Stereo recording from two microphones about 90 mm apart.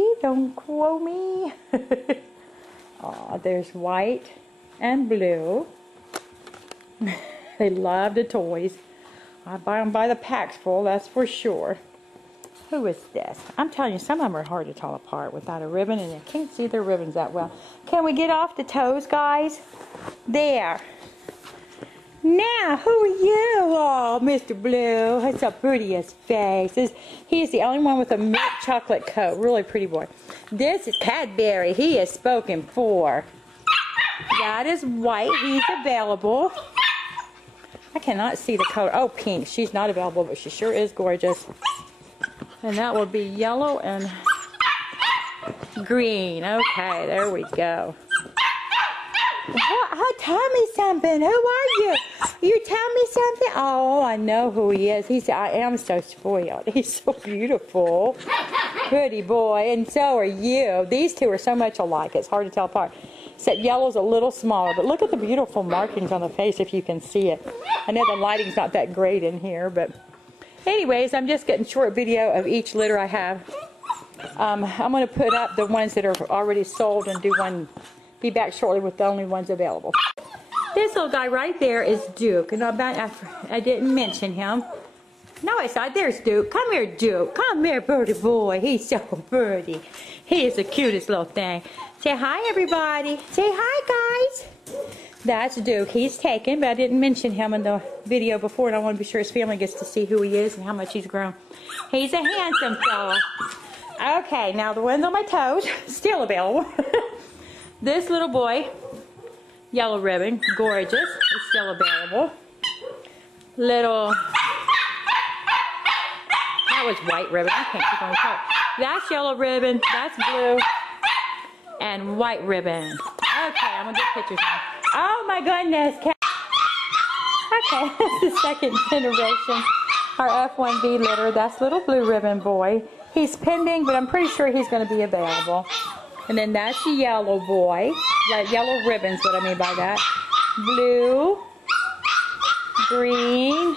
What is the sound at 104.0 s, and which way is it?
A man's voice, 20° right (ahead or behind).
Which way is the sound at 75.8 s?
15° right (ahead or behind).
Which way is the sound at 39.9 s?
Centre (ahead or behind).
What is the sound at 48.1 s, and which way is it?
Dog, centre (ahead or behind).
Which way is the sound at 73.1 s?
15° right (ahead or behind).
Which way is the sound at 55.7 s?
Centre (ahead or behind).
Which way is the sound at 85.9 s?
5° right (ahead or behind).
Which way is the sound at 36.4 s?
Centre (ahead or behind).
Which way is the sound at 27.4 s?
20° right (ahead or behind).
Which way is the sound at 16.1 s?
Centre (ahead or behind).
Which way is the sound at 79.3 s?
15° right (ahead or behind).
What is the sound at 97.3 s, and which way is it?
A man's voice, 15° right (ahead or behind).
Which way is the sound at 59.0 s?
15° right (ahead or behind).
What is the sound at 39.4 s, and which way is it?
Speech, 20° right (ahead or behind).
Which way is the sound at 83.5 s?
25° right (ahead or behind).